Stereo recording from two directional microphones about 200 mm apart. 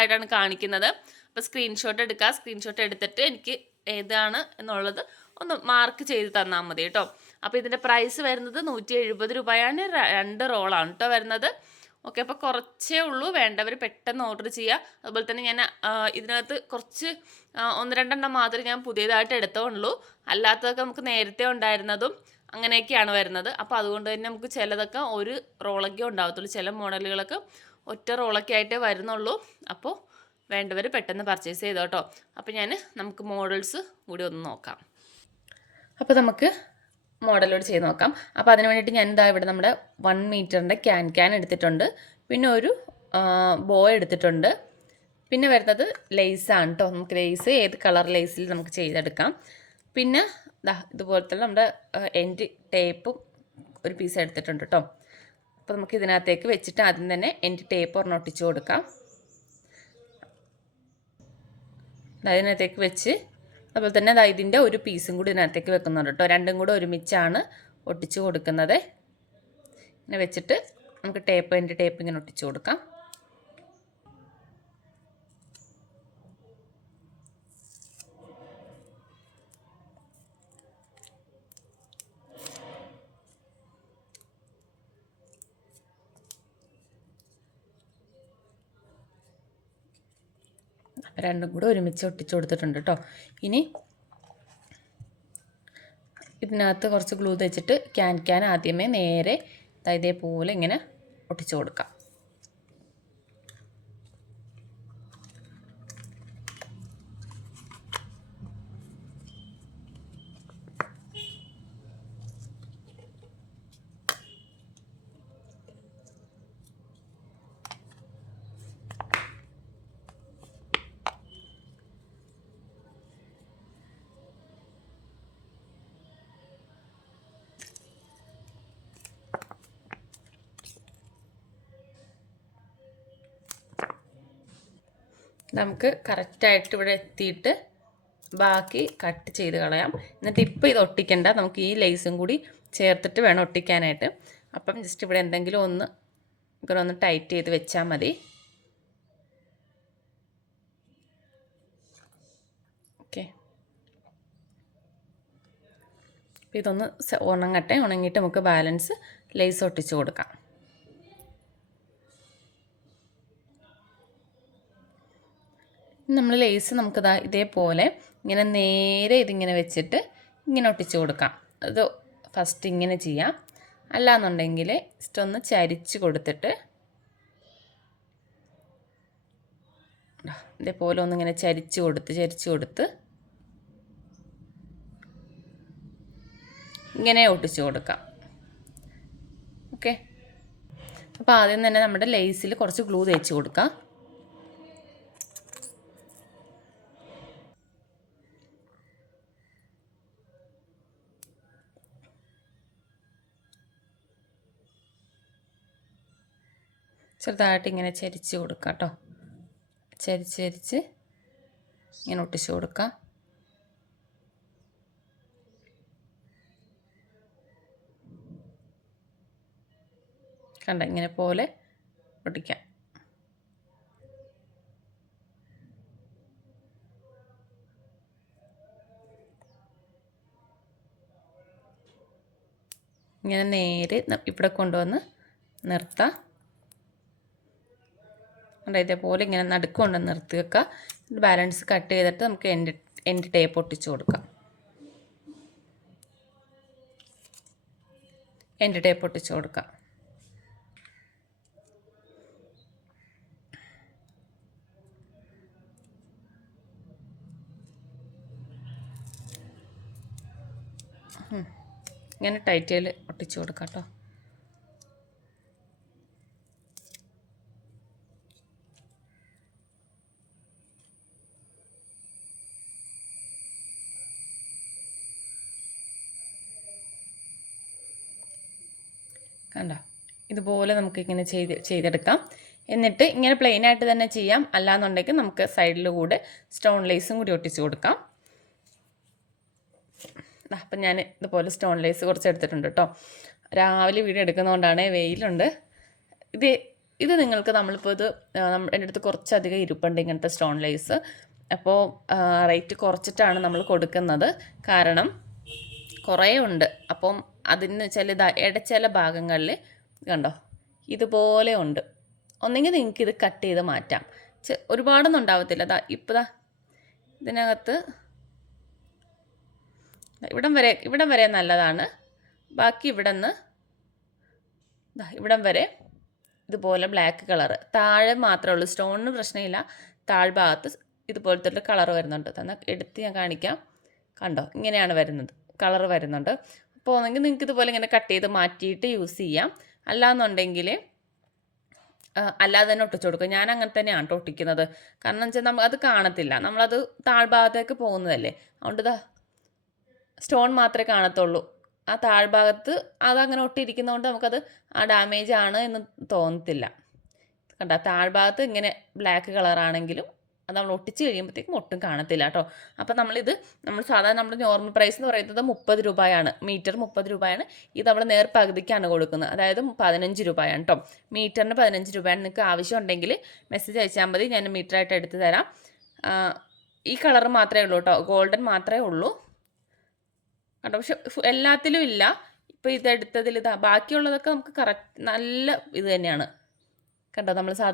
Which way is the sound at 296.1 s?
45° left (ahead or behind).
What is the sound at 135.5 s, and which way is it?
Speech, 50° left (ahead or behind).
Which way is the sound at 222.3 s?
50° left (ahead or behind).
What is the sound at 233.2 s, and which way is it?
Speech, 50° left (ahead or behind).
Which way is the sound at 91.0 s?
50° left (ahead or behind).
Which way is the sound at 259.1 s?
5° right (ahead or behind).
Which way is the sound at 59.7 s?
55° left (ahead or behind).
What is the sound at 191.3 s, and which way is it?
A woman's voice, 55° left (ahead or behind).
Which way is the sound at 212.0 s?
50° left (ahead or behind).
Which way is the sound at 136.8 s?
55° left (ahead or behind).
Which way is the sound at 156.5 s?
50° left (ahead or behind).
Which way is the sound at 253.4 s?
45° left (ahead or behind).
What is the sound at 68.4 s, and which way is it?
A woman's voice, 50° left (ahead or behind).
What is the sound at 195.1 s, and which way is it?
Typing, 10° right (ahead or behind).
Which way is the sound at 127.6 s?
Centre (ahead or behind).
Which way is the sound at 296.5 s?
45° left (ahead or behind).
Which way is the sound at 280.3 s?
50° left (ahead or behind).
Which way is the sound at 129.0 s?
5° right (ahead or behind).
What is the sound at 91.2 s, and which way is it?
A woman's voice, 45° left (ahead or behind).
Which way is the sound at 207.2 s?
50° left (ahead or behind).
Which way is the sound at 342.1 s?
50° left (ahead or behind).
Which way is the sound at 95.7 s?
50° left (ahead or behind).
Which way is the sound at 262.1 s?
50° left (ahead or behind).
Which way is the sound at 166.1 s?
50° left (ahead or behind).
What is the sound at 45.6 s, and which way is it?
A woman's voice, 50° left (ahead or behind).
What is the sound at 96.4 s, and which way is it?
A woman's voice, 50° left (ahead or behind).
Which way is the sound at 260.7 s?
Centre (ahead or behind).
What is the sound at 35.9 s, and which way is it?
A woman's voice, 45° left (ahead or behind).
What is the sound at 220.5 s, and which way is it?
A woman's voice, 50° left (ahead or behind).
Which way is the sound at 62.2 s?
55° left (ahead or behind).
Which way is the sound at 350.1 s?
40° left (ahead or behind).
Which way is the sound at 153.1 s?
55° left (ahead or behind).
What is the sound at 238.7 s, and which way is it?
Speech, 50° left (ahead or behind).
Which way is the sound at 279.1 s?
50° left (ahead or behind).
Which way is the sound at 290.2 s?
50° left (ahead or behind).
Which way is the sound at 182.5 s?
50° left (ahead or behind).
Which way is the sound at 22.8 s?
Centre (ahead or behind).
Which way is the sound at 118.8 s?
10° right (ahead or behind).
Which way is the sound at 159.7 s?
55° left (ahead or behind).